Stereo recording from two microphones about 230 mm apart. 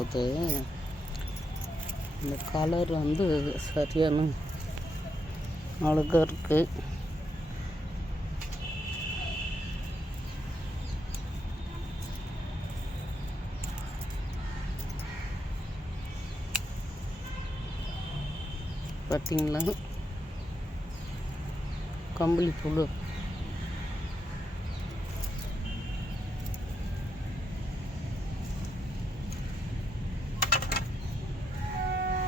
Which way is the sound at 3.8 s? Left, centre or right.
Right.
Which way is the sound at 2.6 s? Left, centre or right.
Left.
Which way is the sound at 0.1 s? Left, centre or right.
Centre.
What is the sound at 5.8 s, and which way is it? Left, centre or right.
Speech, centre.